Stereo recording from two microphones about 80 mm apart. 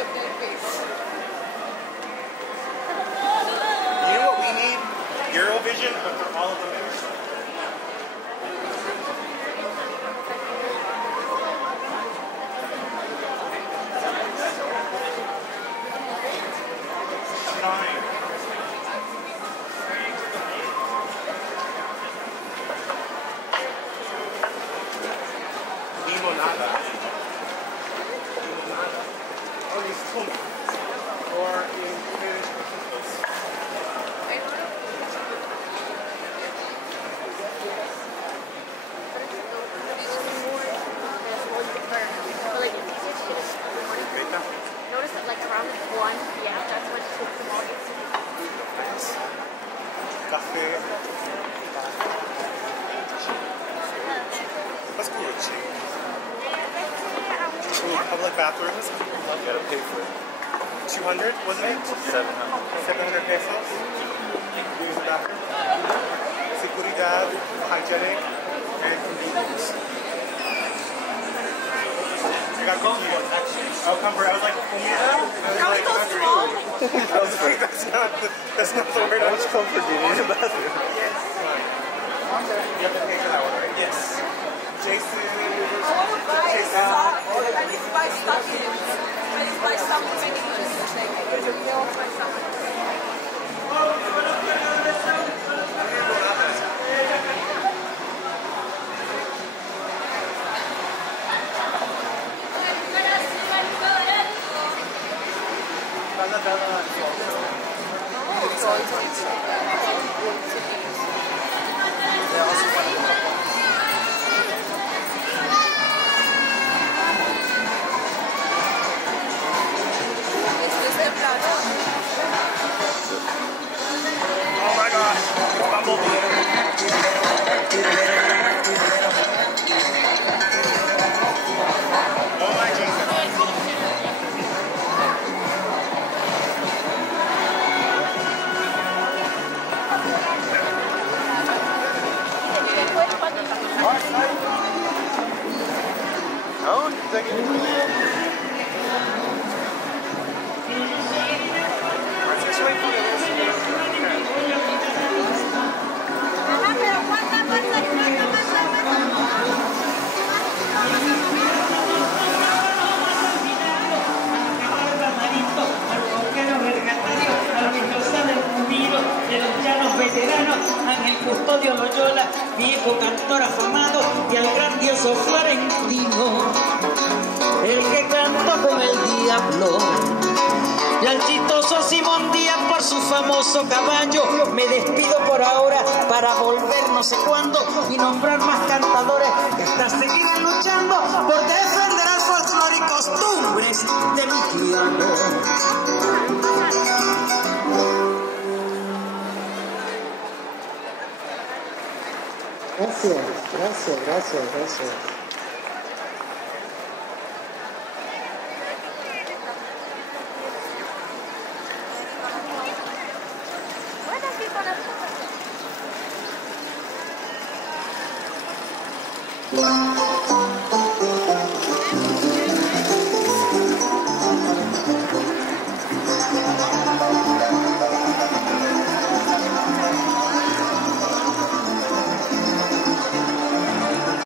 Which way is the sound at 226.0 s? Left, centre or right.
Right.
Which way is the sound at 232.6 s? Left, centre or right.
Right.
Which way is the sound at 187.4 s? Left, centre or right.
Right.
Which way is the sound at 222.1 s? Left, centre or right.
Left.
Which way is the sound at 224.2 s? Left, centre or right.
Right.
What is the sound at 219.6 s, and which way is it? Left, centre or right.
Music, right.